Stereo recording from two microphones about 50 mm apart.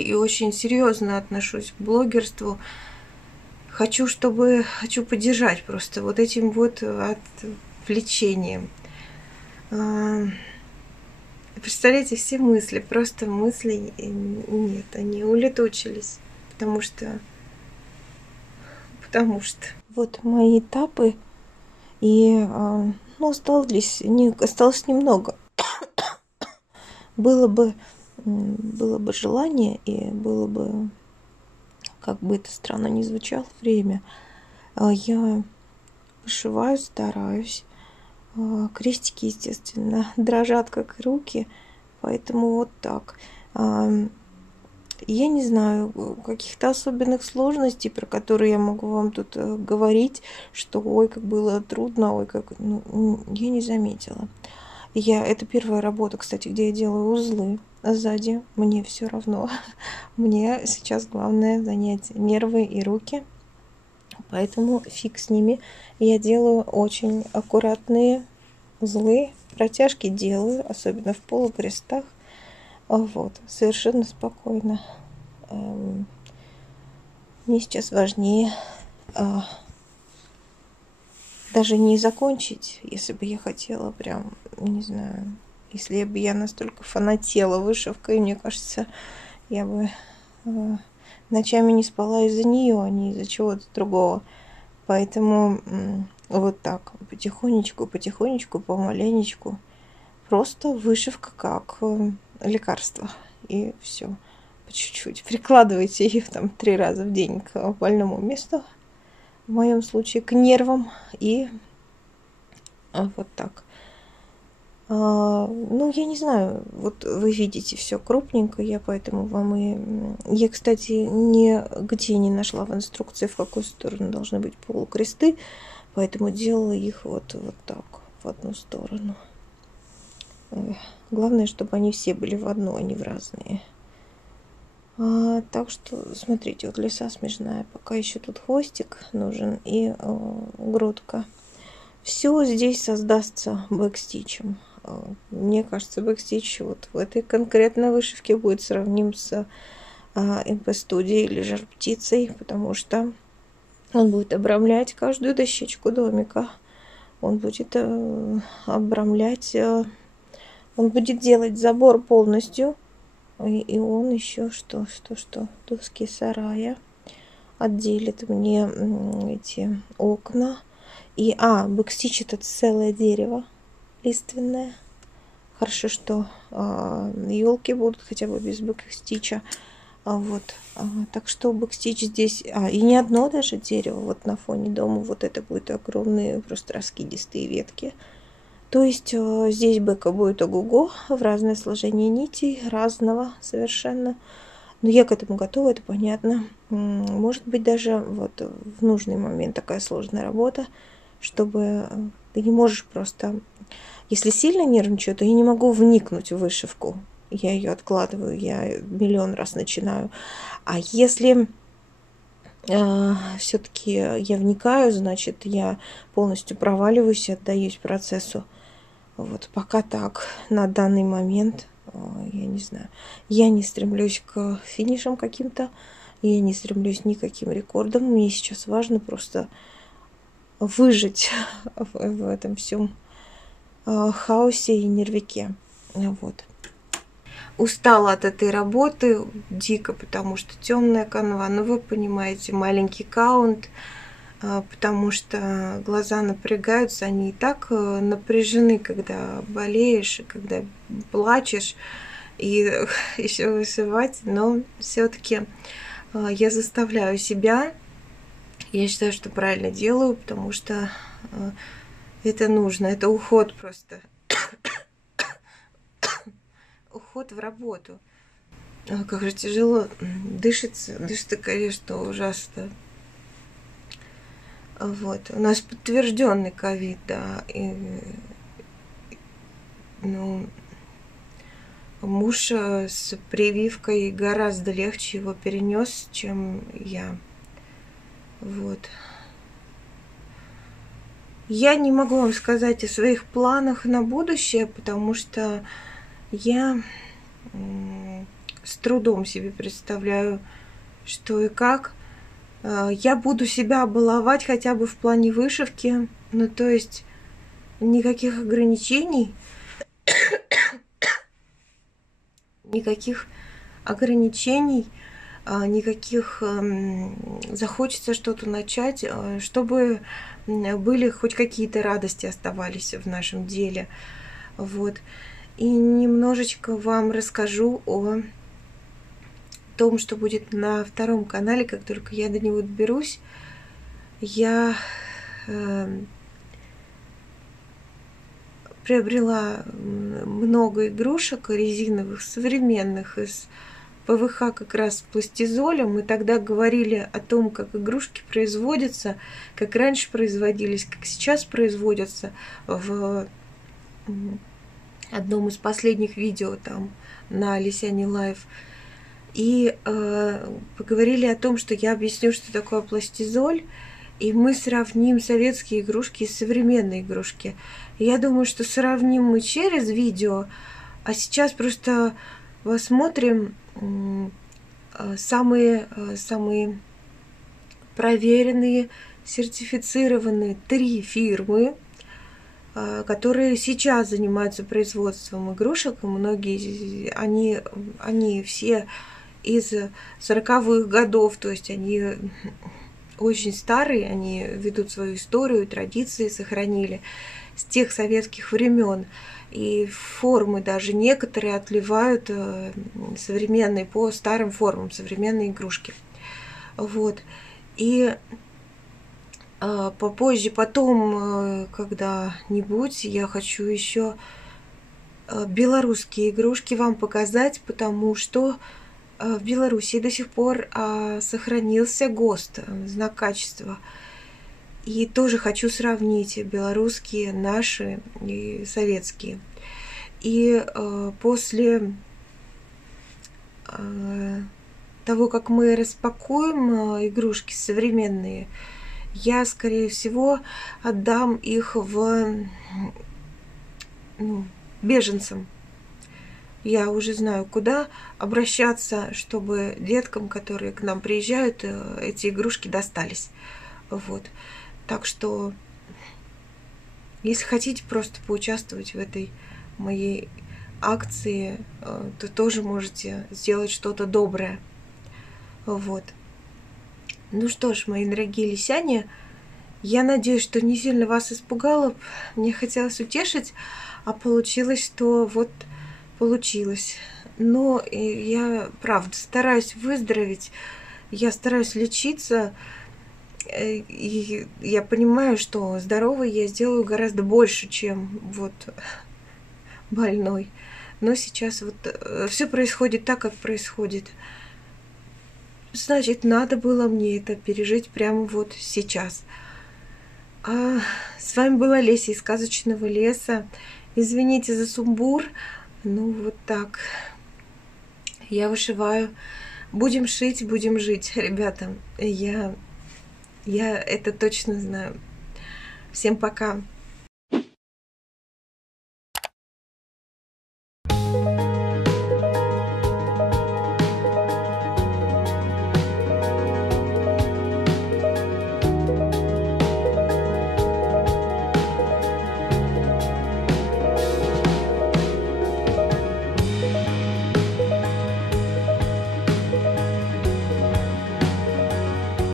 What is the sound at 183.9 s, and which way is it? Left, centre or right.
Speech, left.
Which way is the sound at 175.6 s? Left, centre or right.
Centre.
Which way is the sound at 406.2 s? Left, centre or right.
Centre.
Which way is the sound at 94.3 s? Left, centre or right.
Centre.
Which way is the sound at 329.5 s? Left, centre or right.
Centre.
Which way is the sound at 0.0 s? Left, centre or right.
Centre.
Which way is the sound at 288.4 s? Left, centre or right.
Centre.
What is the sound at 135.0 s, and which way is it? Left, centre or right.
Speech, centre.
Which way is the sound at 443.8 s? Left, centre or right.
Centre.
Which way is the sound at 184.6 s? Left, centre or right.
Centre.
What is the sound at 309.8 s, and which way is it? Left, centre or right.
Cough, centre.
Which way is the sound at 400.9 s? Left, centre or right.
Centre.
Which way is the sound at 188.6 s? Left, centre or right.
Centre.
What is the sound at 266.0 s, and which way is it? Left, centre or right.
Cough, centre.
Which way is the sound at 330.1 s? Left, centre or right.
Centre.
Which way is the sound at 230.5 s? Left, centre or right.
Centre.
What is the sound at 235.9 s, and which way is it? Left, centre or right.
Speech, left.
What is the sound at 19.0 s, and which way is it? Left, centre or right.
Speech, centre.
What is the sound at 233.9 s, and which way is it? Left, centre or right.
Speech, centre.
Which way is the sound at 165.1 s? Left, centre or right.
Centre.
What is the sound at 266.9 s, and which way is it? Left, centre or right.
Speech, centre.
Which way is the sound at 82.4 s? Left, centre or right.
Centre.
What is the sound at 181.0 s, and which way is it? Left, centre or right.
Speech, centre.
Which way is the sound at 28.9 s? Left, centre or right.
Centre.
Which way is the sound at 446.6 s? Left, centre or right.
Centre.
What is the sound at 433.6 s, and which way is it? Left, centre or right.
Speech, centre.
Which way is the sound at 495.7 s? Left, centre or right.
Centre.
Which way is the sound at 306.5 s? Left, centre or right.
Centre.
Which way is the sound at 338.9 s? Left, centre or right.
Centre.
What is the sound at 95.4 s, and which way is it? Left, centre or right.
Speech, centre.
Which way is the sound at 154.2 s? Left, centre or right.
Centre.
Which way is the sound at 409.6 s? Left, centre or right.
Centre.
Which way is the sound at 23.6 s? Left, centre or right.
Centre.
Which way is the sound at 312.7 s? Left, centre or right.
Centre.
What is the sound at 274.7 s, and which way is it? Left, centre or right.
Speech, centre.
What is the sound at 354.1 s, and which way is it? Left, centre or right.
Speech, centre.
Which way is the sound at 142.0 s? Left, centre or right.
Centre.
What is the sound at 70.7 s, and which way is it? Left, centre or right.
Speech, centre.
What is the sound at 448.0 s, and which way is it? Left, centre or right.
Speech, centre.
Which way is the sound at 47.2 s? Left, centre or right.
Centre.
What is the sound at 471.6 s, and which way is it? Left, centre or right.
Speech, centre.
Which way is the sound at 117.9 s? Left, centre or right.
Centre.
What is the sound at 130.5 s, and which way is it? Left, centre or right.
Speech, centre.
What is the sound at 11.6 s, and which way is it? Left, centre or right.
Speech, centre.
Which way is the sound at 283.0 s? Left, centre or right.
Centre.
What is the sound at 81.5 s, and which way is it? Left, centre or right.
Speech, centre.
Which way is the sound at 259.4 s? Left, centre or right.
Centre.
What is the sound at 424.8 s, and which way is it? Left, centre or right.
Speech, centre.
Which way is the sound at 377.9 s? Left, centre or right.
Centre.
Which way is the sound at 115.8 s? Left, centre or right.
Centre.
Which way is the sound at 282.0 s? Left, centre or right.
Centre.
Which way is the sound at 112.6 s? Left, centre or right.
Centre.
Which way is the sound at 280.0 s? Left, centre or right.
Centre.